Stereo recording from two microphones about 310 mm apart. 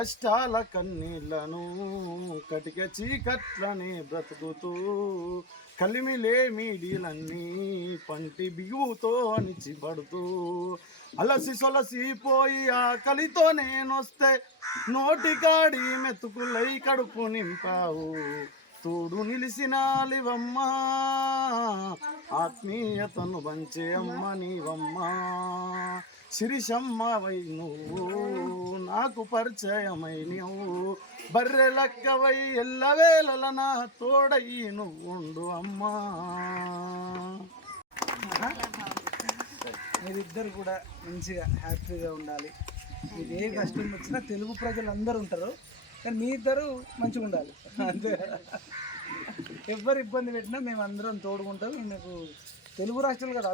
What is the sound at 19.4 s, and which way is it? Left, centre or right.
Speech, centre.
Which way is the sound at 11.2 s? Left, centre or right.
Centre.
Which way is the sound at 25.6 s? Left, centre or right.
Left.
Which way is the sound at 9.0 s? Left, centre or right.
Centre.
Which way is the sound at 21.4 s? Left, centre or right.
Centre.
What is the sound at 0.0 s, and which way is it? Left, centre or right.
Speech, centre.